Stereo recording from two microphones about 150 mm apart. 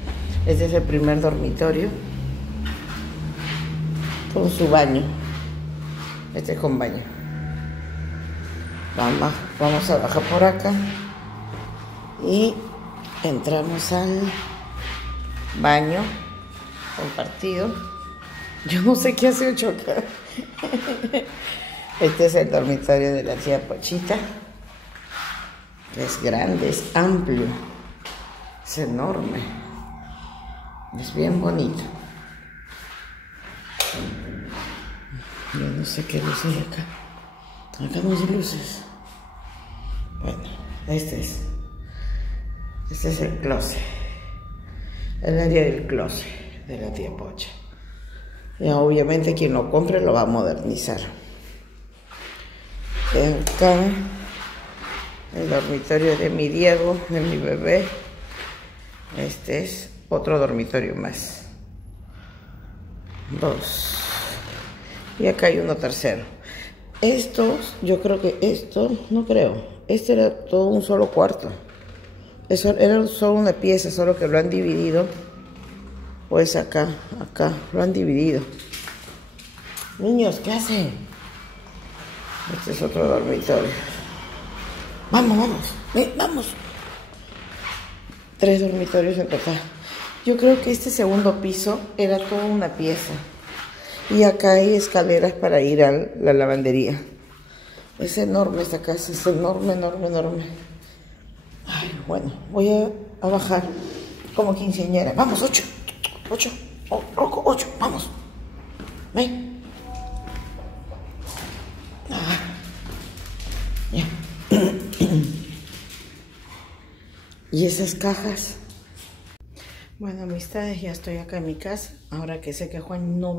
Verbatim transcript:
Este es el primer dormitorio con su baño. Este es con baño. Vamos, vamos a bajar por acá y entramos al baño compartido. Yo no sé qué hace ocho acá. Este es el dormitorio de la tía Pochita. Es grande, es amplio, es enorme, es bien bonito. Yo no sé qué luces hay acá. Acá no hay luces. Bueno, este es. Este es el closet. El área del closet de la tía Pocha. Y obviamente quien lo compre lo va a modernizar. Acá el dormitorio de mi Diego, de mi bebé. Este es otro dormitorio más. Dos. Y acá hay uno tercero. Estos, yo creo que esto, no creo. Este era todo un solo cuarto. Eso era solo una pieza, solo que lo han dividido. Pues acá, acá, lo han dividido. Niños, ¿qué hacen? Este es otro dormitorio. Vamos, vamos, ven, vamos. Tres dormitorios en total. Yo creo que este segundo piso era toda una pieza. Y acá hay escaleras para ir a la lavandería. Es enorme esta casa, es enorme, enorme, enorme. Ay, bueno, voy a, a bajar como quinceañera. Vamos, ocho, ocho, oh, Rocco, ocho, vamos. Ven. Ah, ya. Y esas cajas. Bueno, amistades, ya estoy acá en mi casa. Ahora que sé que Juan no va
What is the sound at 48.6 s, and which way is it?
A man's voice, 35° left (ahead or behind).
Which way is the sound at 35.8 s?
65° left (ahead or behind).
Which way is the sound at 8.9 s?
25° left (ahead or behind).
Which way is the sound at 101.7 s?
30° left (ahead or behind).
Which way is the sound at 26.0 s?
25° left (ahead or behind).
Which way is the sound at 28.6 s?
20° left (ahead or behind).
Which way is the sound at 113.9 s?
30° left (ahead or behind).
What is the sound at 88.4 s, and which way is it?
A woman's voice, 45° left (ahead or behind).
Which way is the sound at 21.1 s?
20° left (ahead or behind).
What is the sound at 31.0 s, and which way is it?
Speech, 30° left (ahead or behind).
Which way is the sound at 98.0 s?
30° left (ahead or behind).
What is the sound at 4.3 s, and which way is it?
Speech, 35° left (ahead or behind).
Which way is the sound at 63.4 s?
20° left (ahead or behind).